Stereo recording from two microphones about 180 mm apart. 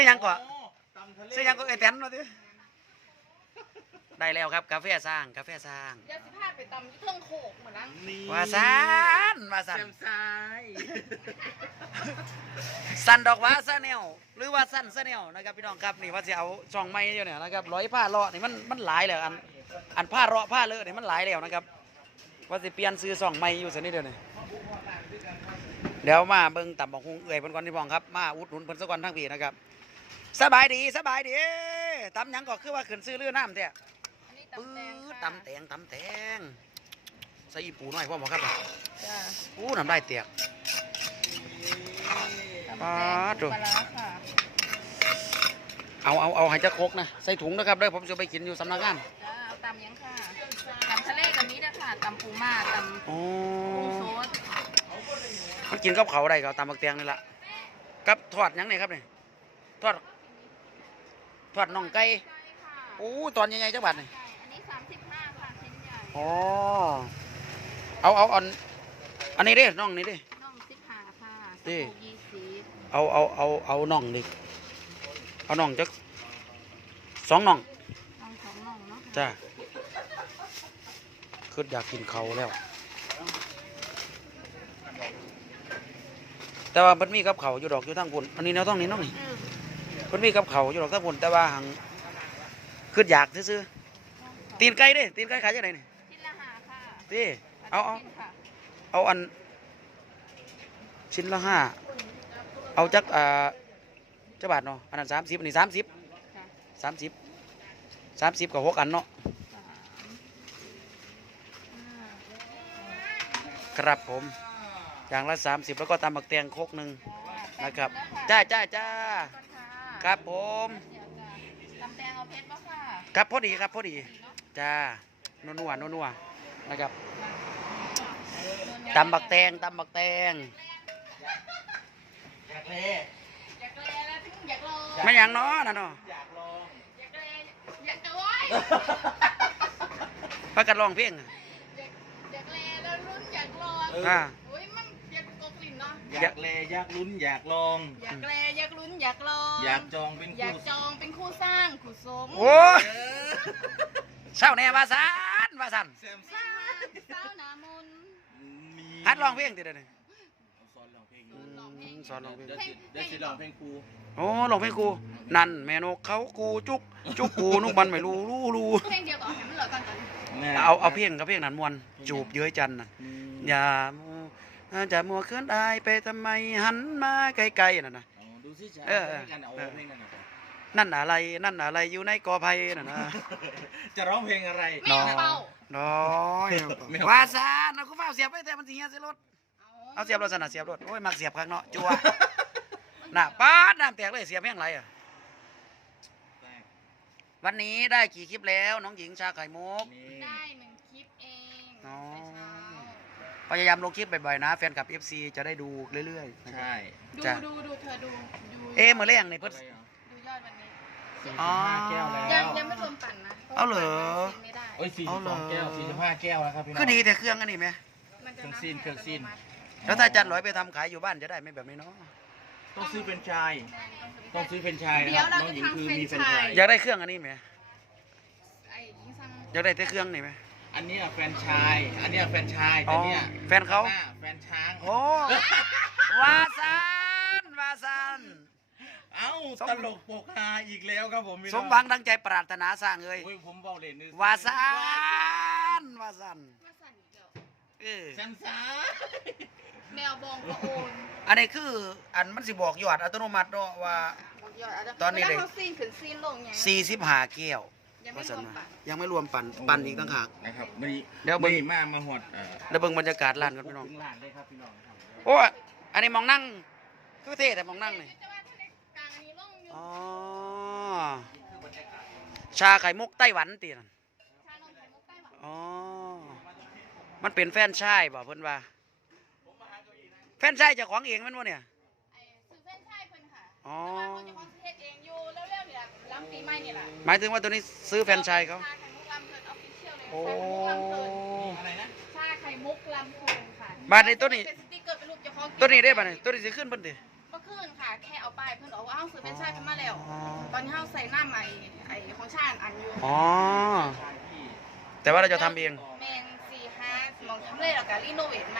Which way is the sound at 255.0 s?
5° left (ahead or behind).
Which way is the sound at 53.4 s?
5° right (ahead or behind).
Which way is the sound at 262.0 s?
70° left (ahead or behind).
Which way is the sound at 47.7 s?
10° left (ahead or behind).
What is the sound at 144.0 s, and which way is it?
Speech, 15° left (ahead or behind).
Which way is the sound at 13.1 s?
5° right (ahead or behind).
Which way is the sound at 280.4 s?
5° left (ahead or behind).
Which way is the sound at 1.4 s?
15° left (ahead or behind).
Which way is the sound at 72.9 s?
10° left (ahead or behind).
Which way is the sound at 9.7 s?
15° left (ahead or behind).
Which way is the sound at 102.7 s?
20° left (ahead or behind).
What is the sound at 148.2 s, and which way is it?
Speech, 35° left (ahead or behind).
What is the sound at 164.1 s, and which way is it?
A man's voice, 5° left (ahead or behind).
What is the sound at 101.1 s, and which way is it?
Speech, 15° left (ahead or behind).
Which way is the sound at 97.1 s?
15° left (ahead or behind).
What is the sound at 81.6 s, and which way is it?
Speech, 15° left (ahead or behind).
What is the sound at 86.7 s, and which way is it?
Speech, 10° left (ahead or behind).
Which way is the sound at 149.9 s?
80° left.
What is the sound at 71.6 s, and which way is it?
Speech, 20° left (ahead or behind).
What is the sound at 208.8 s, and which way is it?
A man's voice, 15° left (ahead or behind).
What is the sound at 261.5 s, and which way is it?
A man's voice, 90° left.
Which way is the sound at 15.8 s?
5° right (ahead or behind).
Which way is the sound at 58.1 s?
5° left (ahead or behind).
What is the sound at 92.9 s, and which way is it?
Speech, 15° left (ahead or behind).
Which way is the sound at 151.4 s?
40° left (ahead or behind).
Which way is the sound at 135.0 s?
10° left (ahead or behind).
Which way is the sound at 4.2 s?
10° left (ahead or behind).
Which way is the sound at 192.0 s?
90° left.